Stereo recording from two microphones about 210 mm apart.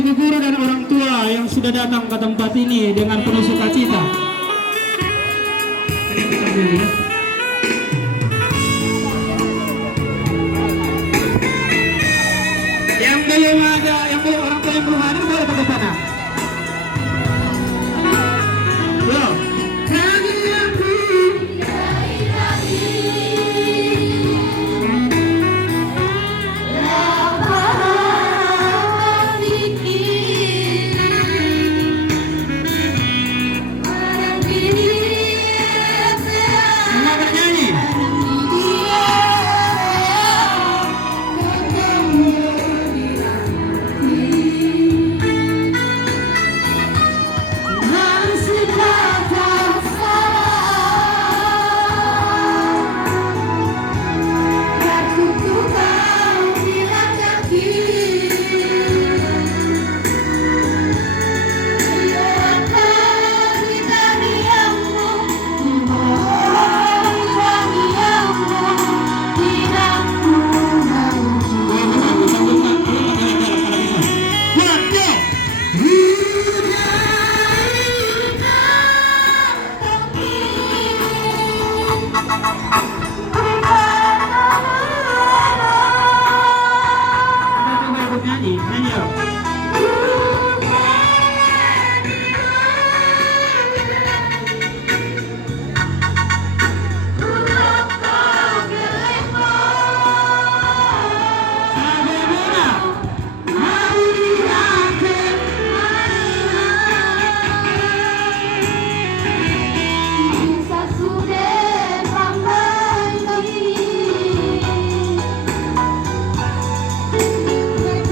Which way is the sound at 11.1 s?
50° right (ahead or behind).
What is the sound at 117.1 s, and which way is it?
Music, 45° left (ahead or behind).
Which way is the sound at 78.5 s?
55° left (ahead or behind).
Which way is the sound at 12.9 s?
50° right (ahead or behind).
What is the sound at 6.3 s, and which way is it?
Music, 45° right (ahead or behind).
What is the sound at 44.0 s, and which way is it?
Music, 50° left (ahead or behind).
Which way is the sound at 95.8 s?
65° right (ahead or behind).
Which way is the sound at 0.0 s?
40° right (ahead or behind).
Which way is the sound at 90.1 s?
20° right (ahead or behind).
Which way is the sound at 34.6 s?
45° right (ahead or behind).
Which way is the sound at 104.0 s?
65° right (ahead or behind).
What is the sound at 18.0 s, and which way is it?
Music, 25° left (ahead or behind).